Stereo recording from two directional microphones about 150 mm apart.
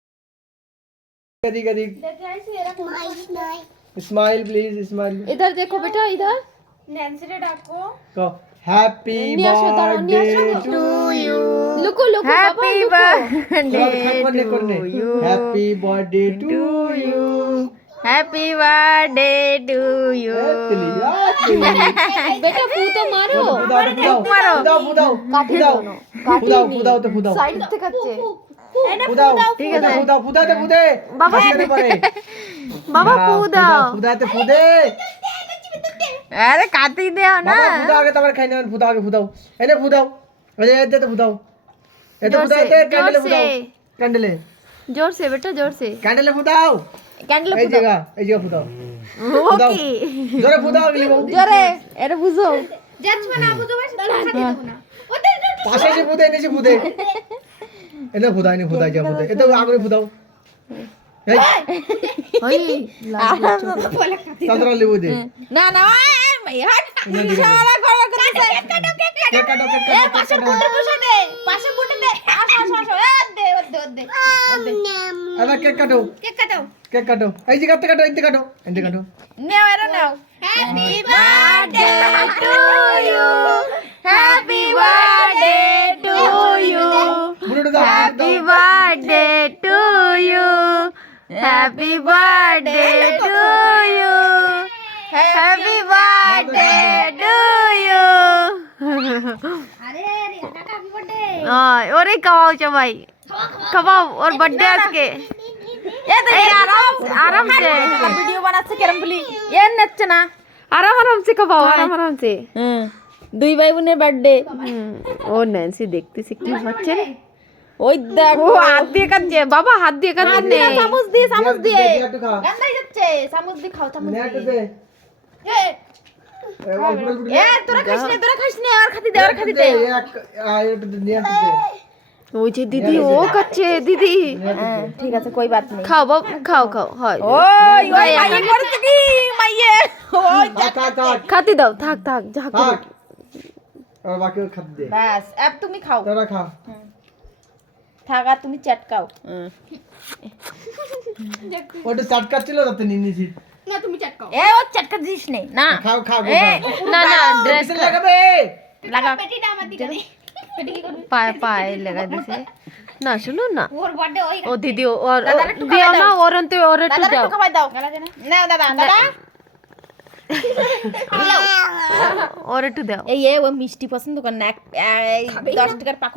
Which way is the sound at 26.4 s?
70° right (ahead or behind).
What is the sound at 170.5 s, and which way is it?
A woman's voice, 45° right (ahead or behind).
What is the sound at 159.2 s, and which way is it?
A woman's voice, 50° right (ahead or behind).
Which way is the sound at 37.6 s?
90° right.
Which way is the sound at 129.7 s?
30° right (ahead or behind).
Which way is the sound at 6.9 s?
45° right (ahead or behind).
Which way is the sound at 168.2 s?
55° right (ahead or behind).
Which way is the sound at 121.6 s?
40° right (ahead or behind).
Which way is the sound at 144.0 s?
55° right (ahead or behind).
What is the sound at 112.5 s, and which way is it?
A woman's voice, 40° left (ahead or behind).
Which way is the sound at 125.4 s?
40° right (ahead or behind).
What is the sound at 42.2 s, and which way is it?
Speech, 90° right.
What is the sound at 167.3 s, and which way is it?
A woman's voice, 35° right (ahead or behind).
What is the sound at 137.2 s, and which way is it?
A woman's voice, 15° left (ahead or behind).